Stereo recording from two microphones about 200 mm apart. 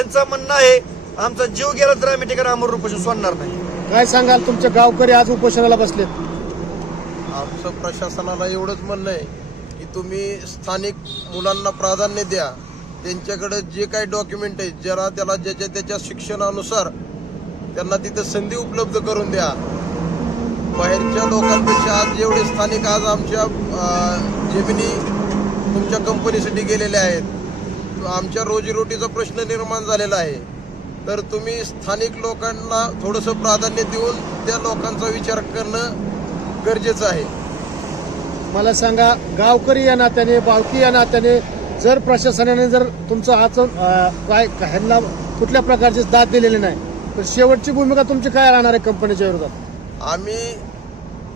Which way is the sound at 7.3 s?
15° right (ahead or behind).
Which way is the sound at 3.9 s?
50° right (ahead or behind).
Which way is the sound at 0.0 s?
Centre (ahead or behind).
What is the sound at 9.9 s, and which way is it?
Speech, centre (ahead or behind).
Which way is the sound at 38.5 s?
55° right (ahead or behind).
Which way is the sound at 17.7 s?
Centre (ahead or behind).